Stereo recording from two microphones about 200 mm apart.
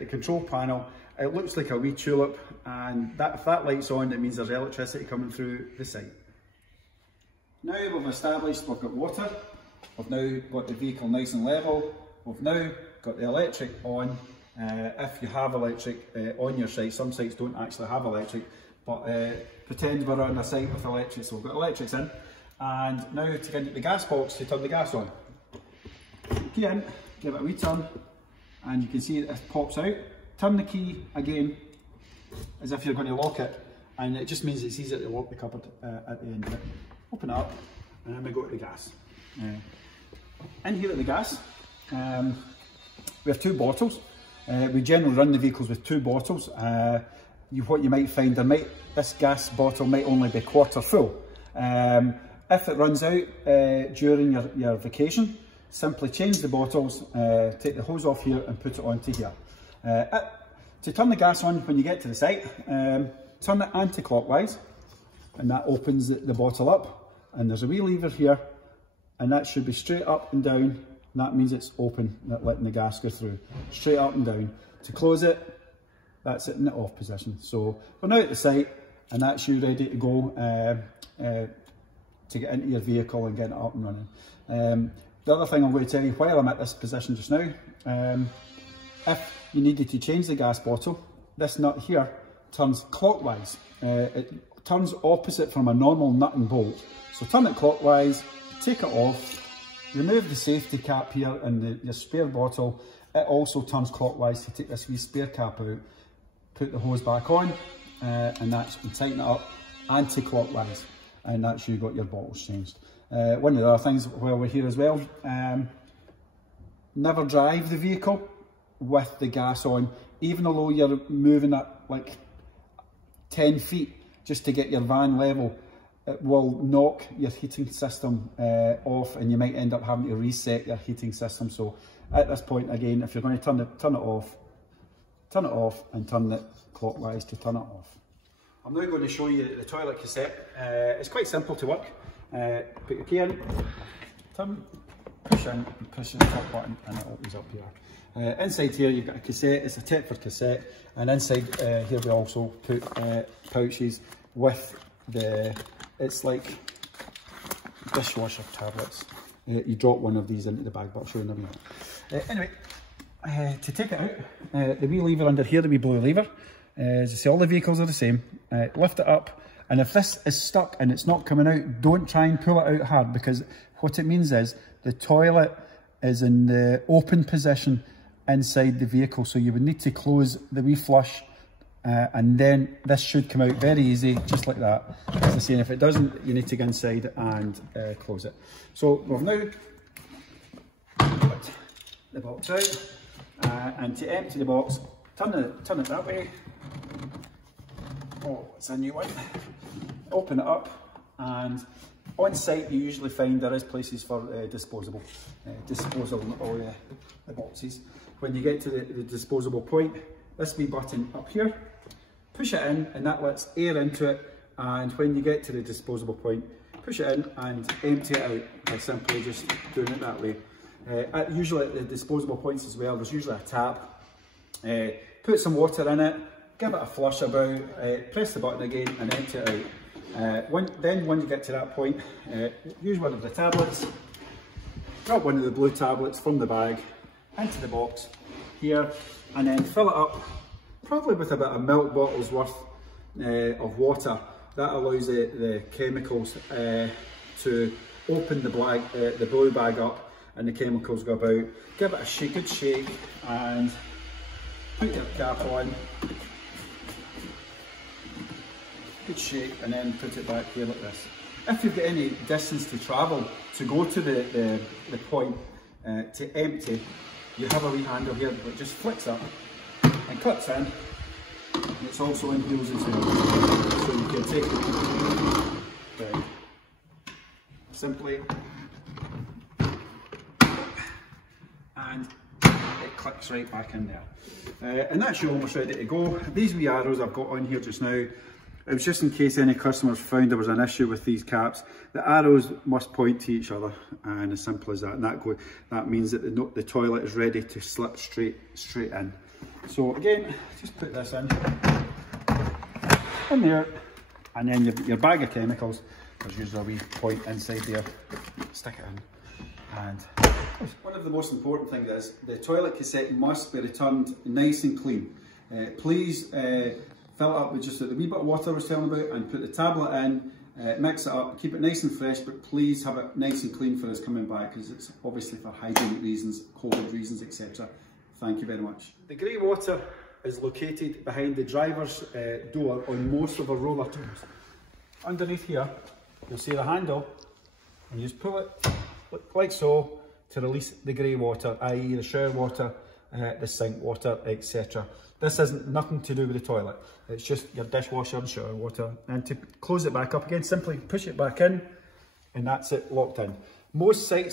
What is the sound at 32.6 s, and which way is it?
Speech, centre (ahead or behind).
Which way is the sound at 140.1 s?
Centre (ahead or behind).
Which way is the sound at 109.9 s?
30° left (ahead or behind).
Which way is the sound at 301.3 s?
Centre (ahead or behind).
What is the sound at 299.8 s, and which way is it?
Speech, 40° right (ahead or behind).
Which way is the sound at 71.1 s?
20° left (ahead or behind).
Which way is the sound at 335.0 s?
10° right (ahead or behind).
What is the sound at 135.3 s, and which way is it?
A man's voice, 15° left (ahead or behind).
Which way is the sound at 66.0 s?
25° left (ahead or behind).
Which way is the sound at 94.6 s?
20° left (ahead or behind).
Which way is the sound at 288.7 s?
15° right (ahead or behind).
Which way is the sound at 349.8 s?
15° right (ahead or behind).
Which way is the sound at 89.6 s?
20° left (ahead or behind).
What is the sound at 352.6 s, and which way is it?
Speech, 25° right (ahead or behind).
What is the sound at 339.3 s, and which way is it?
Speech, 30° right (ahead or behind).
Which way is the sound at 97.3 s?
25° left (ahead or behind).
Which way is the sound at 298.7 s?
5° right (ahead or behind).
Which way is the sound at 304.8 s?
60° right (ahead or behind).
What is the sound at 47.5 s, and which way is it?
A man's voice, 15° left (ahead or behind).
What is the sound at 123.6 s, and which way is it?
A man's voice, 15° left (ahead or behind).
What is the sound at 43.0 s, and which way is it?
Speech, 15° left (ahead or behind).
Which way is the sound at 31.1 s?
Centre (ahead or behind).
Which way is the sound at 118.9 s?
20° left (ahead or behind).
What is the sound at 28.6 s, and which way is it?
Speech, centre (ahead or behind).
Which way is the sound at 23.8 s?
Centre (ahead or behind).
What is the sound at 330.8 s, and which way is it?
A man's voice, 10° right (ahead or behind).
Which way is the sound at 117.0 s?
20° left (ahead or behind).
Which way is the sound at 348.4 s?
10° right (ahead or behind).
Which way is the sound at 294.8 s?
5° right (ahead or behind).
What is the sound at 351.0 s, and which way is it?
Speech, centre (ahead or behind).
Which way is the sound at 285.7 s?
10° right (ahead or behind).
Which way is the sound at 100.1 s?
20° left (ahead or behind).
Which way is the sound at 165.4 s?
40° right (ahead or behind).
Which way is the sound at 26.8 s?
Centre (ahead or behind).